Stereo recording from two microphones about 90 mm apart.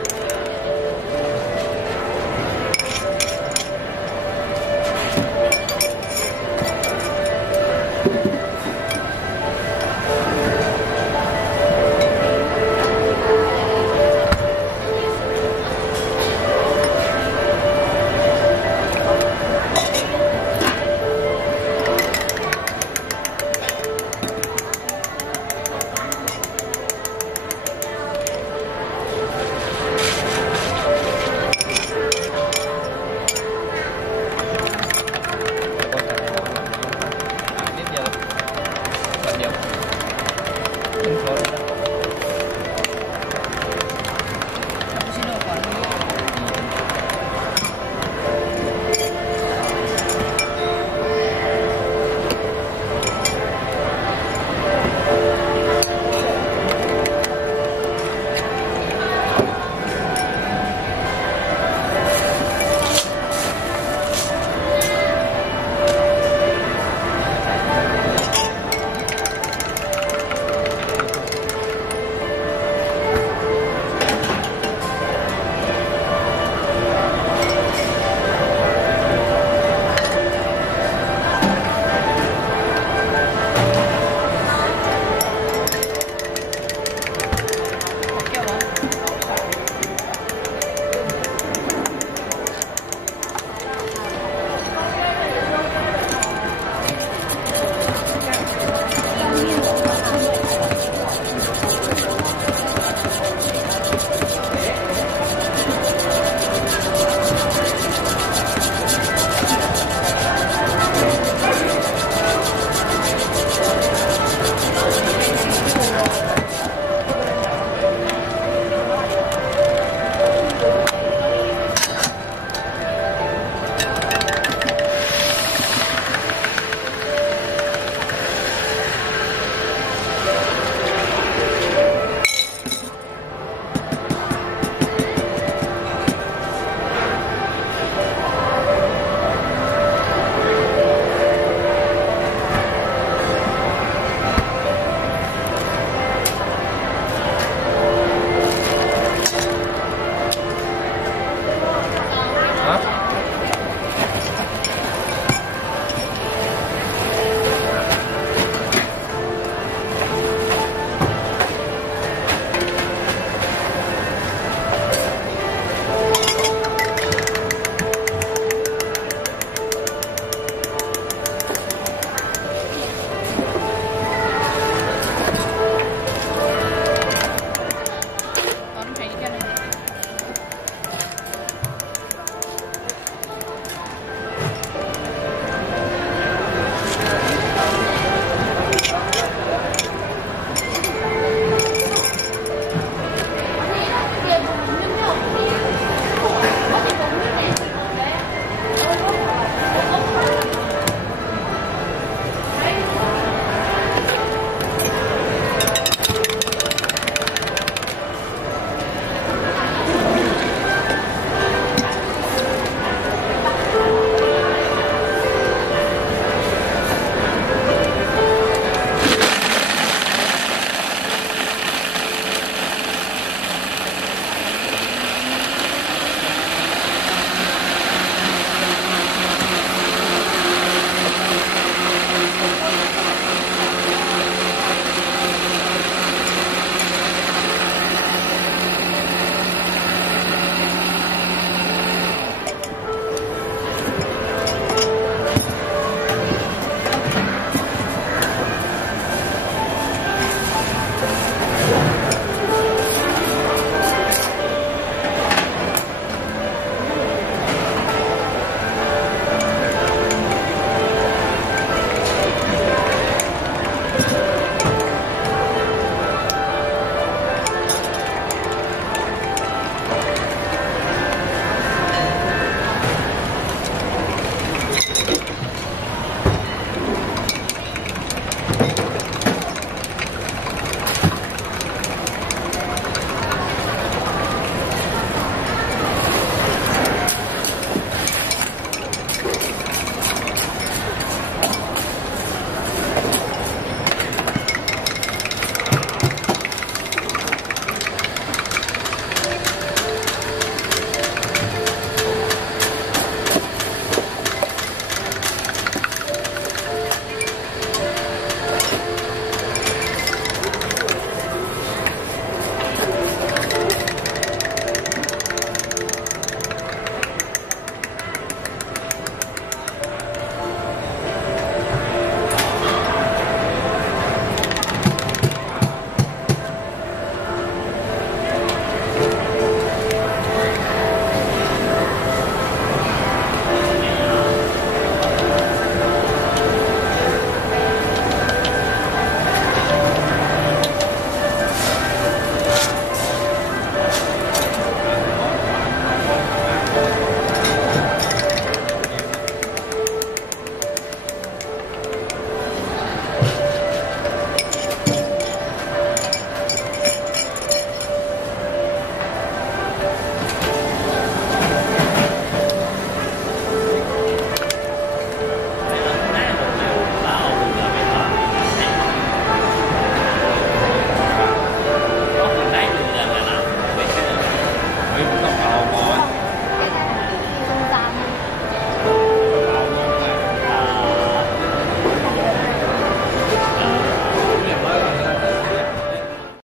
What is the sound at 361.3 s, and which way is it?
Music, 20° left (ahead or behind).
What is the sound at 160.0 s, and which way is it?
Music, 20° right (ahead or behind).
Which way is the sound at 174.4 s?
20° right (ahead or behind).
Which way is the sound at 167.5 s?
5° left (ahead or behind).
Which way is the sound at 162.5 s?
20° left (ahead or behind).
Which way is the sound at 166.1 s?
15° left (ahead or behind).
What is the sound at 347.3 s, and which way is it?
Music, 15° left (ahead or behind).